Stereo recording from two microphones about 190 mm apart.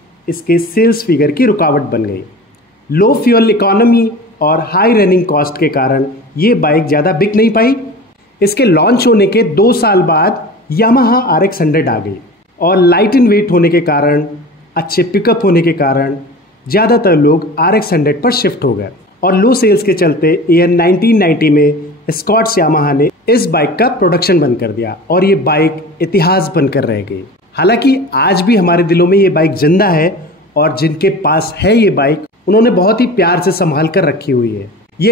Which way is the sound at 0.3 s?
50° left (ahead or behind).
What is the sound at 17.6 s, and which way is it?
Speech, 55° left (ahead or behind).